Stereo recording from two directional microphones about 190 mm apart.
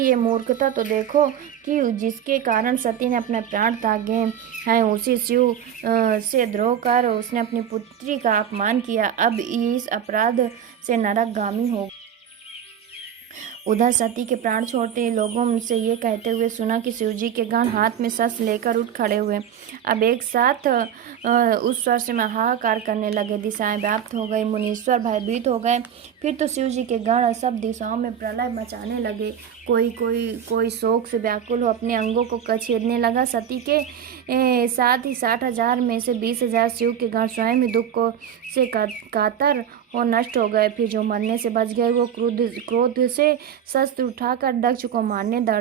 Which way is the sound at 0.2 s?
35° right (ahead or behind).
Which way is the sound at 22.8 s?
45° right (ahead or behind).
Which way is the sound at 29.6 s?
60° right (ahead or behind).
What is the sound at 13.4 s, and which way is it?
Speech, 45° right (ahead or behind).